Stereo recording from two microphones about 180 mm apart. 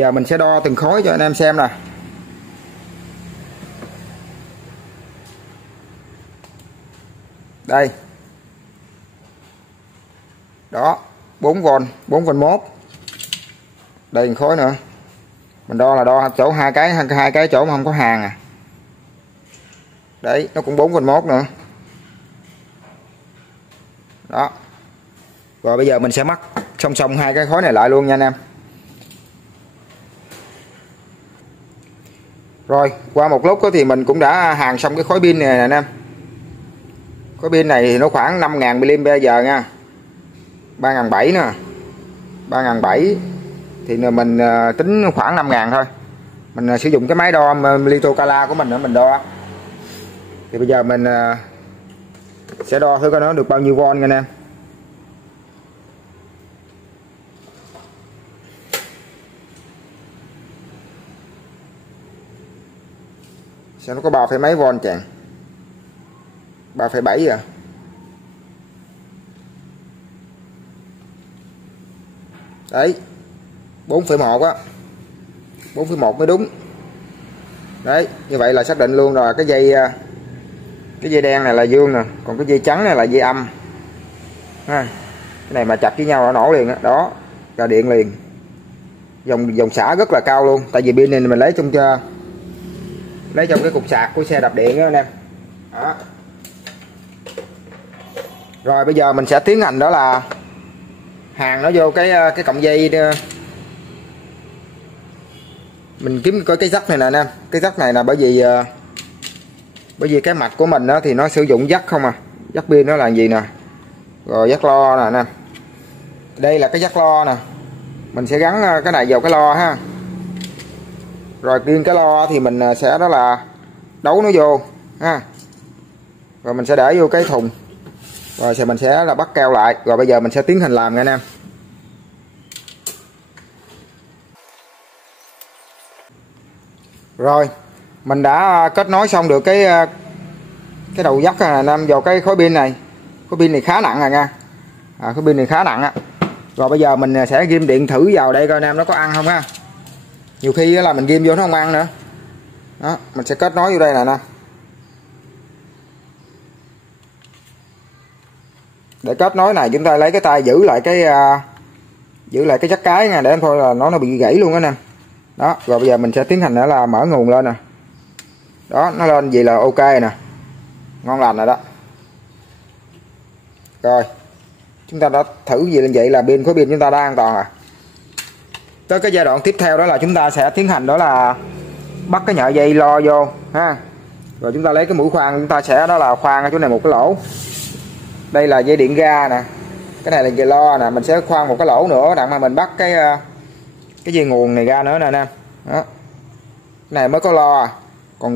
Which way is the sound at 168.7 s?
Centre (ahead or behind).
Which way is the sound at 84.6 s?
10° left (ahead or behind).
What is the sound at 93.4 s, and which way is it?
Speech, 65° right (ahead or behind).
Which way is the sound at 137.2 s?
Centre (ahead or behind).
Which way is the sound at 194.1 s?
45° left (ahead or behind).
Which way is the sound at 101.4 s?
45° left (ahead or behind).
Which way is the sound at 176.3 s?
15° left (ahead or behind).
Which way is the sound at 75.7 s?
30° left (ahead or behind).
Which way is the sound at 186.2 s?
Centre (ahead or behind).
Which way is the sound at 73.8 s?
35° left (ahead or behind).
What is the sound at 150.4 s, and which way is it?
Speech, 25° left (ahead or behind).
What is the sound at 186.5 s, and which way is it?
Speech, 20° right (ahead or behind).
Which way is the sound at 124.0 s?
Centre (ahead or behind).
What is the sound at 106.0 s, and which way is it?
Speech, 50° left (ahead or behind).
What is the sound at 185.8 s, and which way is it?
Speech, 15° left (ahead or behind).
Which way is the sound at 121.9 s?
35° right (ahead or behind).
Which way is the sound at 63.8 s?
20° left (ahead or behind).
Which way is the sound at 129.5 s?
5° right (ahead or behind).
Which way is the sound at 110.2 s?
45° left (ahead or behind).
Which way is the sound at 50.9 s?
65° right (ahead or behind).